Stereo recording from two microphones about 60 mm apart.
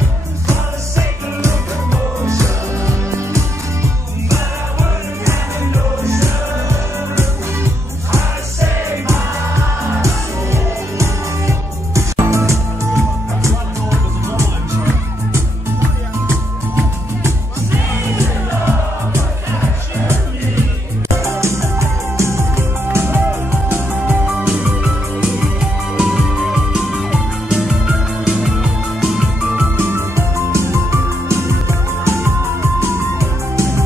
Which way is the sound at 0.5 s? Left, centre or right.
Right.